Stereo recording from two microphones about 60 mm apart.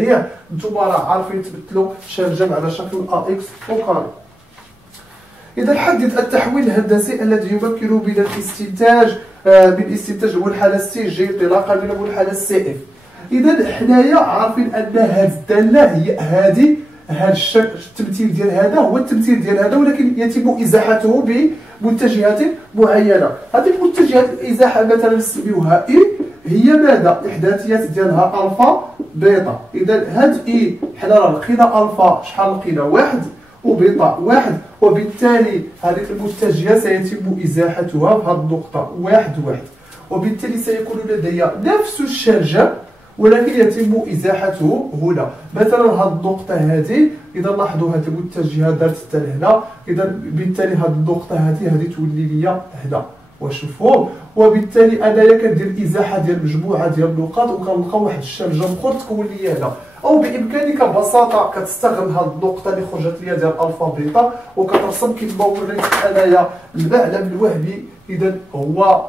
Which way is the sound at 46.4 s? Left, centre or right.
Centre.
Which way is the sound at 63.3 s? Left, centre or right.
Centre.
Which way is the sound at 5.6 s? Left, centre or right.
Centre.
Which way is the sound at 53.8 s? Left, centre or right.
Right.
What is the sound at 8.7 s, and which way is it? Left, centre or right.
A man's voice, centre.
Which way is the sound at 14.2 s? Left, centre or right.
Centre.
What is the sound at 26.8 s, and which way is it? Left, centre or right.
Speech, centre.